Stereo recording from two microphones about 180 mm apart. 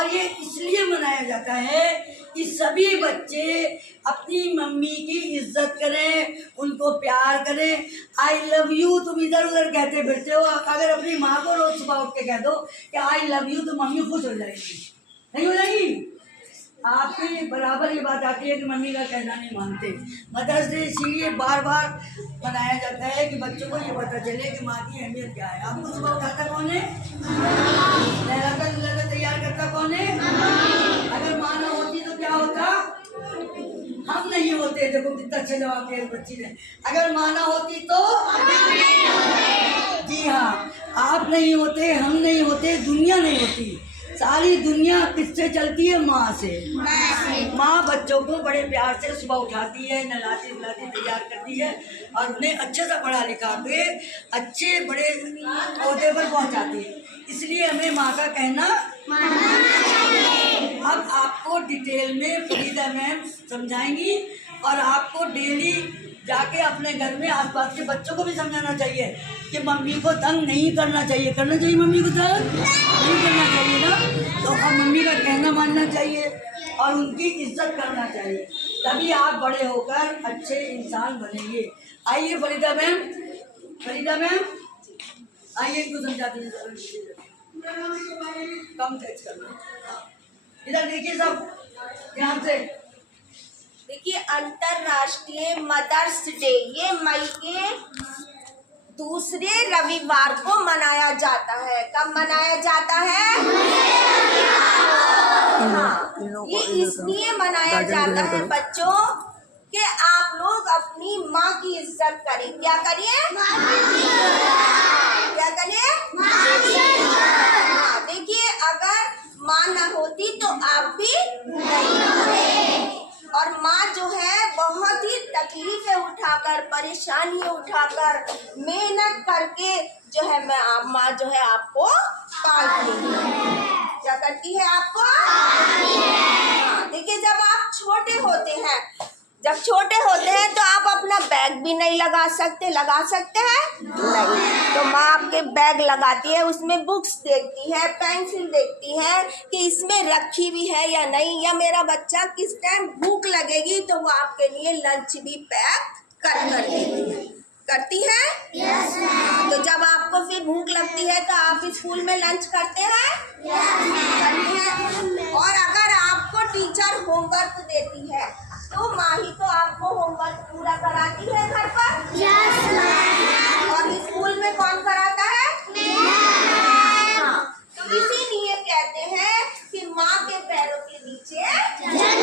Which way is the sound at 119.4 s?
30° left (ahead or behind).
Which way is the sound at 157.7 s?
55° left (ahead or behind).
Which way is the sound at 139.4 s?
Centre (ahead or behind).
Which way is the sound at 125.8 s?
15° left (ahead or behind).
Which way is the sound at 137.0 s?
50° left (ahead or behind).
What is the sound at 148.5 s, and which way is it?
A child's voice, 25° left (ahead or behind).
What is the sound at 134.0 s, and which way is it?
A woman's voice, 50° left (ahead or behind).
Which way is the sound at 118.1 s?
25° left (ahead or behind).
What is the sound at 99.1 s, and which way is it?
A woman's voice, 10° right (ahead or behind).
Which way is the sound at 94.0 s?
30° right (ahead or behind).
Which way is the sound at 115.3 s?
15° left (ahead or behind).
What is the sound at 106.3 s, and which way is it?
A child's voice, 10° left (ahead or behind).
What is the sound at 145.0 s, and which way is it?
A woman's voice, 10° left (ahead or behind).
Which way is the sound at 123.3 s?
25° left (ahead or behind).